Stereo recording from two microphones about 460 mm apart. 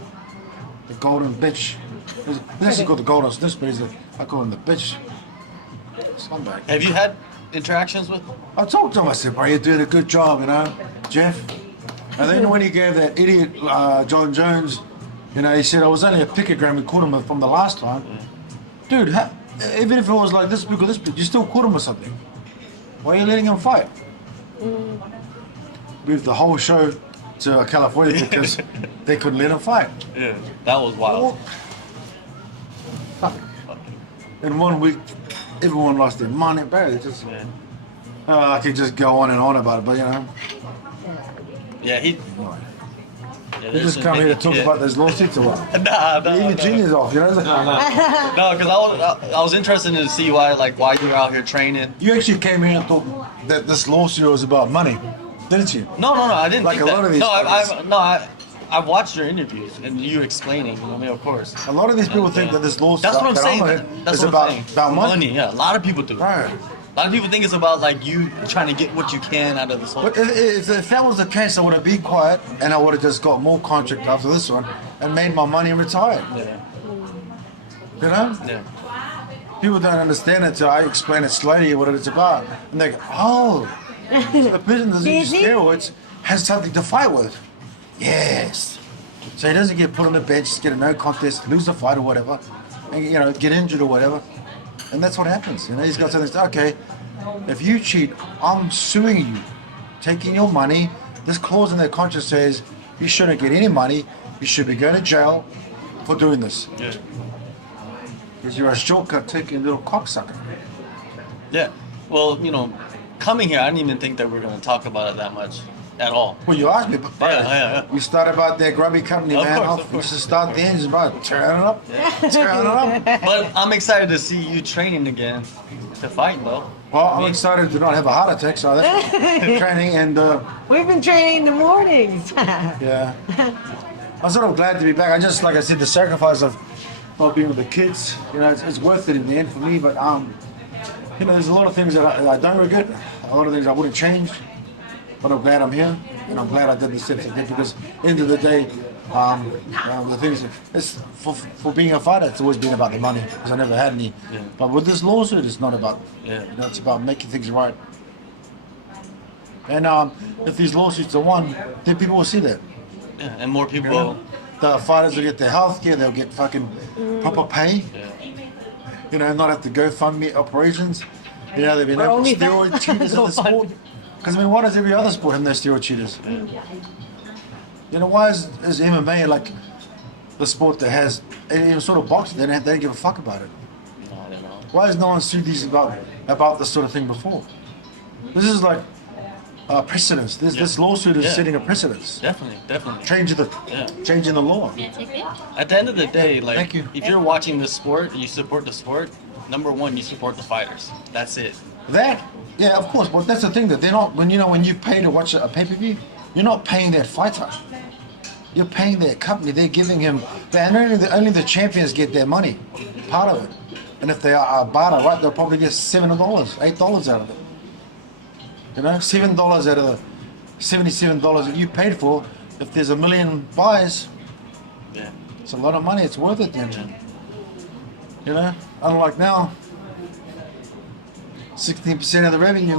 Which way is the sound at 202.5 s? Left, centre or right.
Right.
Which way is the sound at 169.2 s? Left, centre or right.
Right.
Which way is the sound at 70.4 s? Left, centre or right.
Right.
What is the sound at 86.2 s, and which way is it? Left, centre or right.
Speech, right.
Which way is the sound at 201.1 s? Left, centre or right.
Left.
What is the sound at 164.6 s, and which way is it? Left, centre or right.
Speech, right.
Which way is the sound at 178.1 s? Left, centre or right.
Right.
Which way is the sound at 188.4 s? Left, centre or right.
Right.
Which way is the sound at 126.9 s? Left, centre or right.
Right.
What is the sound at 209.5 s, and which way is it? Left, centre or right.
Speech, right.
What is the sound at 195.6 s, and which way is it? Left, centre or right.
A man's voice, left.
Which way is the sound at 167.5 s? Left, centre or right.
Right.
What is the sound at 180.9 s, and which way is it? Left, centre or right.
Speech, right.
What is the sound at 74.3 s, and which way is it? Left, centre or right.
Speech, right.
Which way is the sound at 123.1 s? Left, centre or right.
Left.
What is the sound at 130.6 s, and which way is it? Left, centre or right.
Speech, left.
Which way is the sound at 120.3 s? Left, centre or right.
Right.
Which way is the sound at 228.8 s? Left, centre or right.
Right.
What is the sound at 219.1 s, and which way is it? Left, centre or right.
Speech, right.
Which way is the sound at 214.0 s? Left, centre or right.
Right.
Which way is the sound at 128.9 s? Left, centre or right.
Left.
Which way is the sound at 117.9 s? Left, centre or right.
Right.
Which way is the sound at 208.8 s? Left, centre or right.
Right.